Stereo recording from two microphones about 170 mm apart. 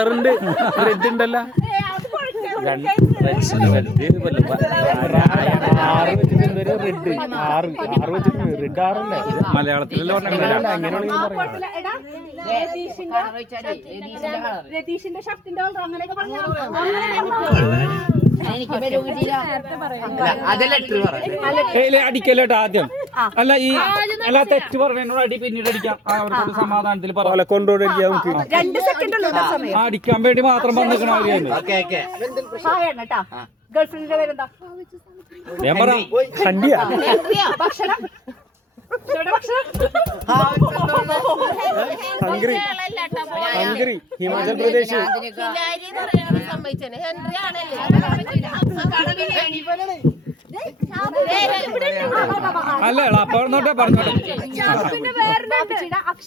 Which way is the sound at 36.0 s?
15° right (ahead or behind).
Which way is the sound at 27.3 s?
20° right (ahead or behind).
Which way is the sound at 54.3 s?
20° right (ahead or behind).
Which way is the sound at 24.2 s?
45° right (ahead or behind).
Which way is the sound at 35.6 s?
40° right (ahead or behind).